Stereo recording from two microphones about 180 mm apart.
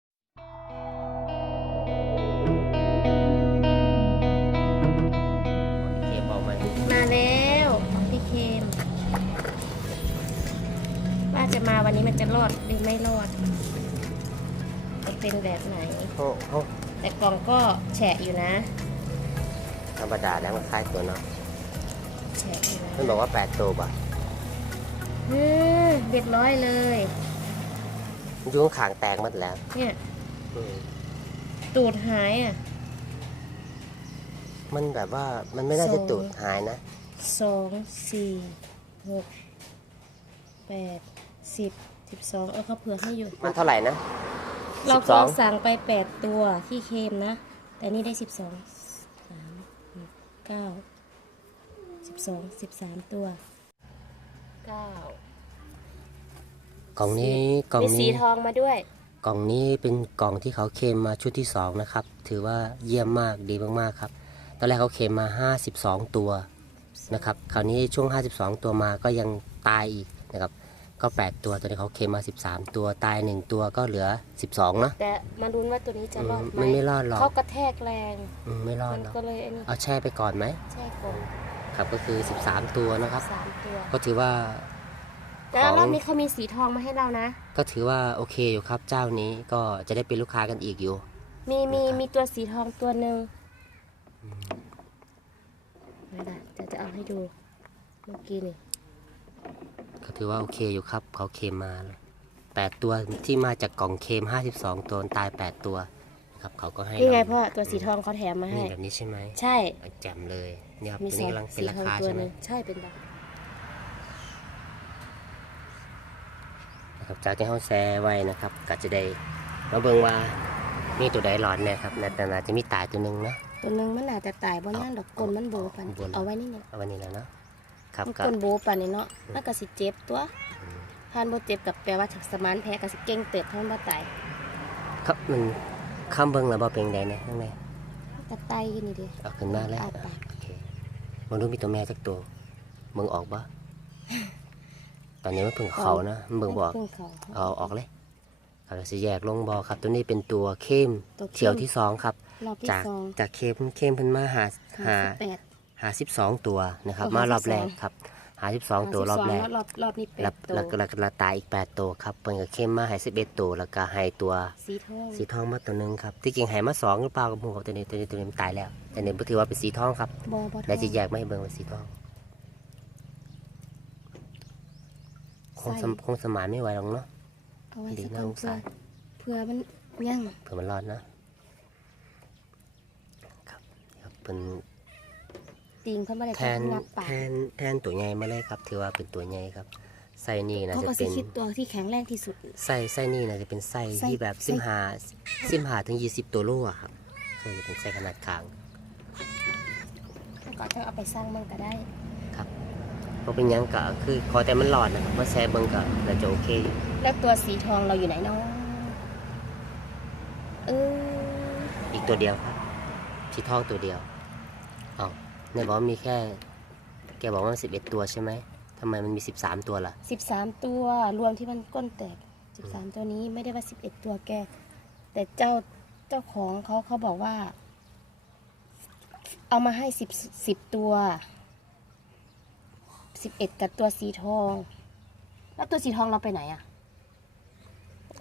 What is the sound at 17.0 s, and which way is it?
Speech, 50° left (ahead or behind).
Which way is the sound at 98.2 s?
45° left (ahead or behind).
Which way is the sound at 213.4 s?
25° right (ahead or behind).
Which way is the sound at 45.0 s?
20° left (ahead or behind).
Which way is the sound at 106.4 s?
30° right (ahead or behind).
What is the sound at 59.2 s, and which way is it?
Speech, 25° right (ahead or behind).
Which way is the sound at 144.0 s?
35° left (ahead or behind).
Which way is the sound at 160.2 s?
15° right (ahead or behind).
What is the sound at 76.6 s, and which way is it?
Speech, 25° right (ahead or behind).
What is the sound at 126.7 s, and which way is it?
Speech, 15° right (ahead or behind).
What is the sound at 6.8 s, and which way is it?
Music, 55° left (ahead or behind).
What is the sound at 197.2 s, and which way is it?
Speech, 65° right (ahead or behind).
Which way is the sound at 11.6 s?
60° left (ahead or behind).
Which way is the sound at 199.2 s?
80° right.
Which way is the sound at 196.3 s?
35° right (ahead or behind).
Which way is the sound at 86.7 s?
50° left (ahead or behind).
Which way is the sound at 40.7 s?
40° left (ahead or behind).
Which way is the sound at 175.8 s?
15° right (ahead or behind).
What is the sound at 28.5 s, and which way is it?
Speech, 15° left (ahead or behind).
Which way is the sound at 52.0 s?
40° left (ahead or behind).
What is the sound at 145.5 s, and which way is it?
Speech, 15° right (ahead or behind).